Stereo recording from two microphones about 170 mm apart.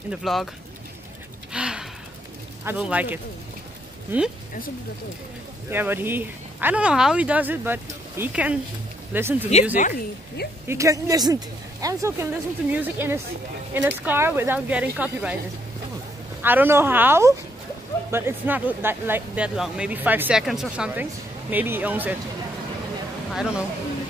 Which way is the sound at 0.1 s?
Centre (ahead or behind).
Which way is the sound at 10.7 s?
20° right (ahead or behind).